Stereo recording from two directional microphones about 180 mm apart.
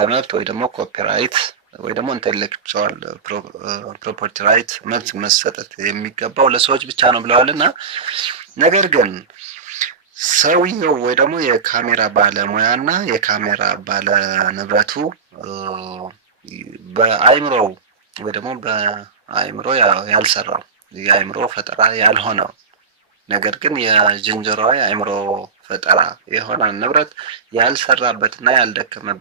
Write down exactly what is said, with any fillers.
መብት ወይ ደግሞ ኮፒራይት ወይ ደግሞ ኢንተሌክቹዋል ፕሮፐርቲ ራይት መብት መሰጠት የሚገባው ለሰዎች ብቻ ነው ብለዋልና ነገር ግን ሰውየው ወይ ደግሞ የካሜራ ባለሙያና የካሜራ ባለ ንብረቱ በአይምሮው ወይ ደግሞ በአይምሮ ያልሰራው የአይምሮ ፈጠራ ያልሆነው ነገር ግን የጅንጀሮዋ የአይምሮ ፈጠራ የሆነ ንብረት ያልሰራበትና ያልደከመበት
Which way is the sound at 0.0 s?
30° right (ahead or behind).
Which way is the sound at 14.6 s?
50° right (ahead or behind).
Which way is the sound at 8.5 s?
40° right (ahead or behind).